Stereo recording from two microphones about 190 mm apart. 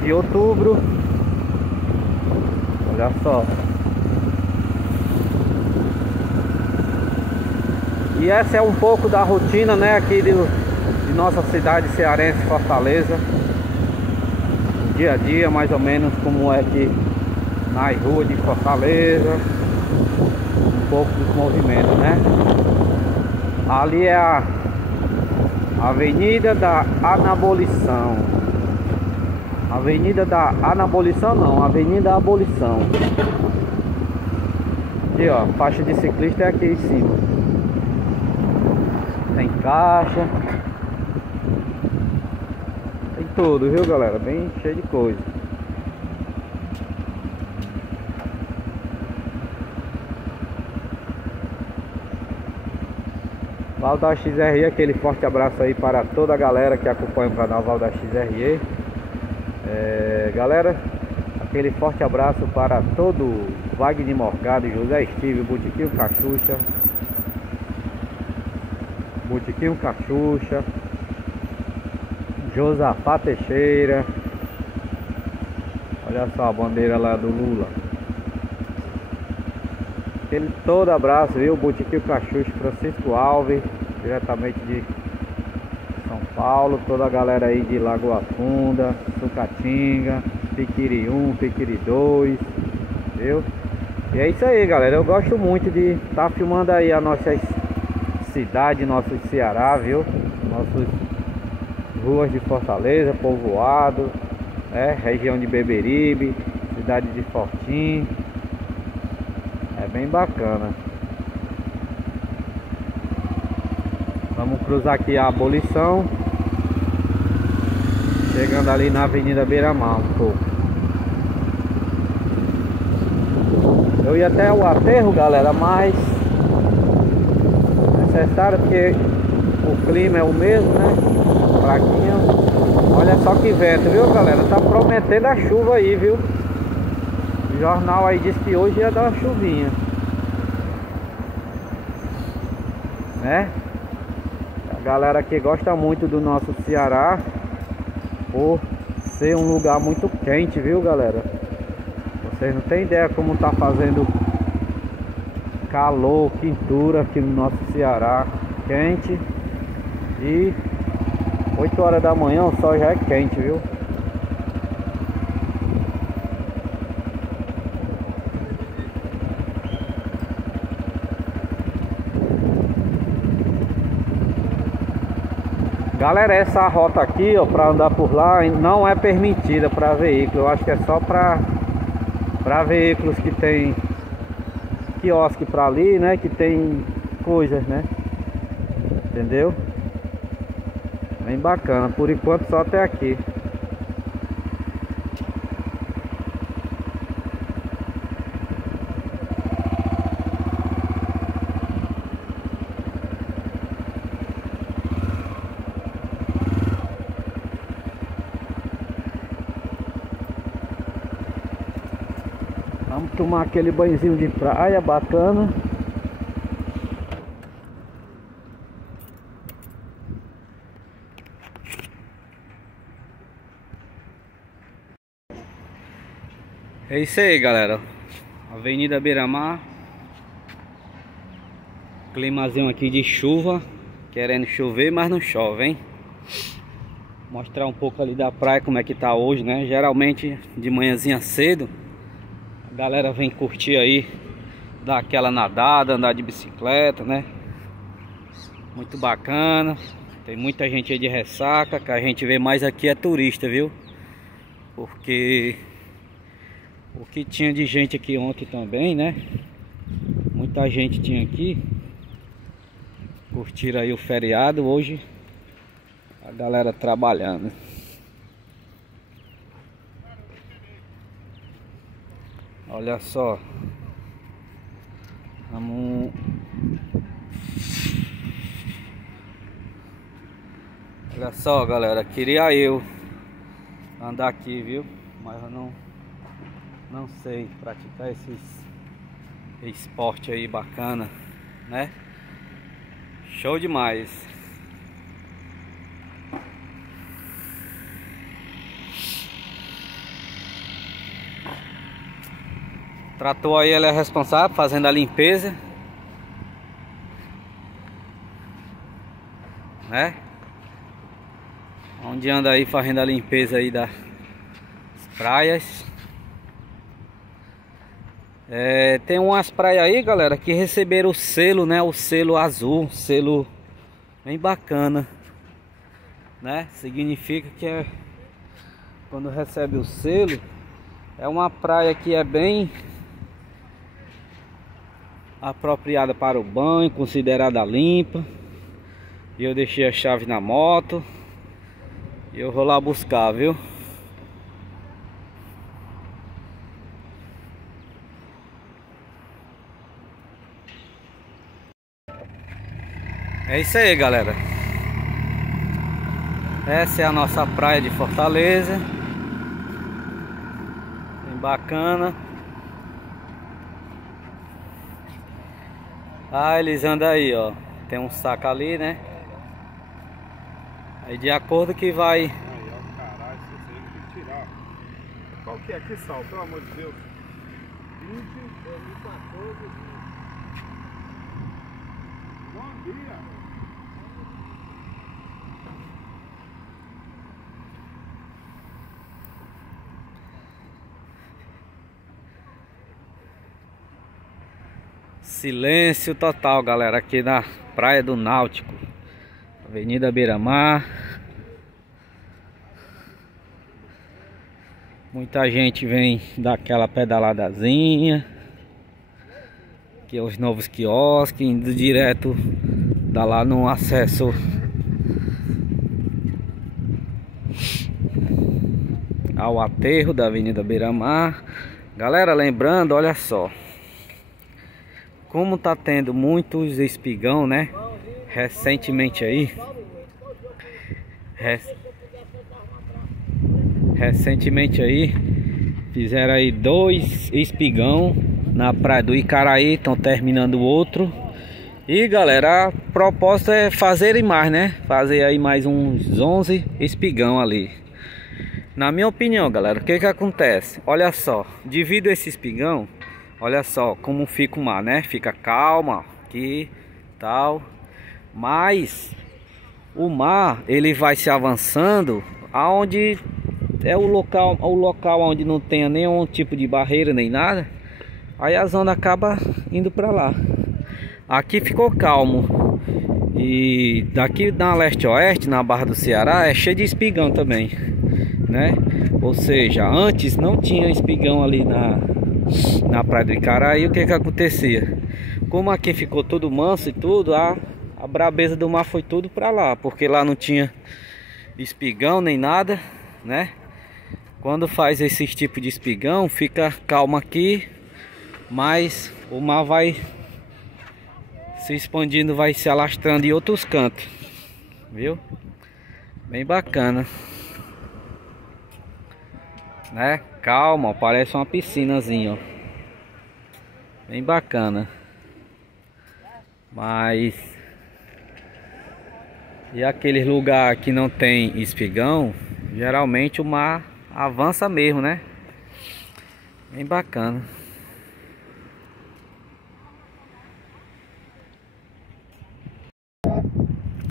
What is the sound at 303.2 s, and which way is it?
Speech, 15° right (ahead or behind).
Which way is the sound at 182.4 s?
10° left (ahead or behind).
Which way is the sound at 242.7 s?
40° right (ahead or behind).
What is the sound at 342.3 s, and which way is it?
A man's voice, 20° right (ahead or behind).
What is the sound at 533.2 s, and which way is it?
Vehicle, centre (ahead or behind).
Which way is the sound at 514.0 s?
25° right (ahead or behind).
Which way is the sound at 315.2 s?
15° right (ahead or behind).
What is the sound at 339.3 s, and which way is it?
Speech, 30° right (ahead or behind).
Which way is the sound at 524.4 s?
10° right (ahead or behind).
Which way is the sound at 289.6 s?
20° right (ahead or behind).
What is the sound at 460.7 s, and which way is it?
Speech, 15° right (ahead or behind).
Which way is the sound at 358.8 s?
20° right (ahead or behind).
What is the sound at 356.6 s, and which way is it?
Speech, 10° right (ahead or behind).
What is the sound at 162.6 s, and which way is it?
Speech, 10° left (ahead or behind).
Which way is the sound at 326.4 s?
Centre (ahead or behind).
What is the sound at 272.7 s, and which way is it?
Speech, 30° right (ahead or behind).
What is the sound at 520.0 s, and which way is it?
Speech, 10° left (ahead or behind).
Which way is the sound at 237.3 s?
40° right (ahead or behind).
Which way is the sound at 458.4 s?
20° right (ahead or behind).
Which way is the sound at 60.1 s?
10° left (ahead or behind).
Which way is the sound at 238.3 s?
25° right (ahead or behind).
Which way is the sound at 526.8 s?
10° right (ahead or behind).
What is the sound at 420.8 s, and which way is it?
Speech, centre (ahead or behind).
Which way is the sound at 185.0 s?
10° left (ahead or behind).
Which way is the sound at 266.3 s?
45° right (ahead or behind).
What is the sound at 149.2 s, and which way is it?
Speech, 10° left (ahead or behind).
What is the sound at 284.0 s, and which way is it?
Speech, 15° right (ahead or behind).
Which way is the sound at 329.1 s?
10° right (ahead or behind).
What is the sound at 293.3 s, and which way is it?
Speech, 5° right (ahead or behind).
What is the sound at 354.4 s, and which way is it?
Vehicle, 50° right (ahead or behind).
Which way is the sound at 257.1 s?
25° right (ahead or behind).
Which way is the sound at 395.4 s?
15° right (ahead or behind).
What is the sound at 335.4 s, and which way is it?
Speech, 15° right (ahead or behind).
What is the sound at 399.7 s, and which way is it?
Speech, 20° right (ahead or behind).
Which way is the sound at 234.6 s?
15° right (ahead or behind).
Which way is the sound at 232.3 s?
40° right (ahead or behind).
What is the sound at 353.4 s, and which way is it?
Speech, centre (ahead or behind).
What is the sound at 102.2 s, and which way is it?
Speech, 10° left (ahead or behind).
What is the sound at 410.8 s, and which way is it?
Speech, 20° left (ahead or behind).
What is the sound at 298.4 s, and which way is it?
Vehicle, 65° right (ahead or behind).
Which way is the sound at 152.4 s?
10° left (ahead or behind).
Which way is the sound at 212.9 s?
15° left (ahead or behind).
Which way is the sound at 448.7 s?
Centre (ahead or behind).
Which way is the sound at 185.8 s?
10° left (ahead or behind).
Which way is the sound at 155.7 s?
10° left (ahead or behind).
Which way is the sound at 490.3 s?
Centre (ahead or behind).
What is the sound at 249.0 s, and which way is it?
Speech, 25° right (ahead or behind).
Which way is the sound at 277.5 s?
25° right (ahead or behind).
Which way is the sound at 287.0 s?
30° right (ahead or behind).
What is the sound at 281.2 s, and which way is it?
Speech, 15° right (ahead or behind).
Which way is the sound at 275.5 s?
25° right (ahead or behind).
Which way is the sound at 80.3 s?
10° left (ahead or behind).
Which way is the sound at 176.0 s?
10° left (ahead or behind).